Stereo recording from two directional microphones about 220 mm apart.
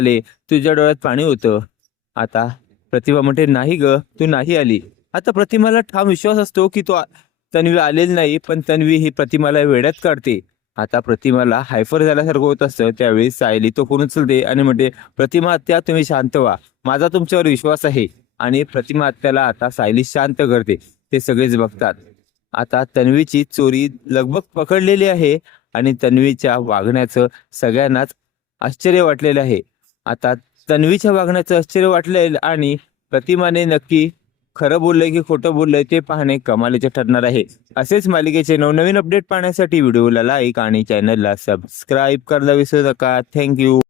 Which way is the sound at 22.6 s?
35° left (ahead or behind).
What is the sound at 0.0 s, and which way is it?
A man's voice, 35° left (ahead or behind).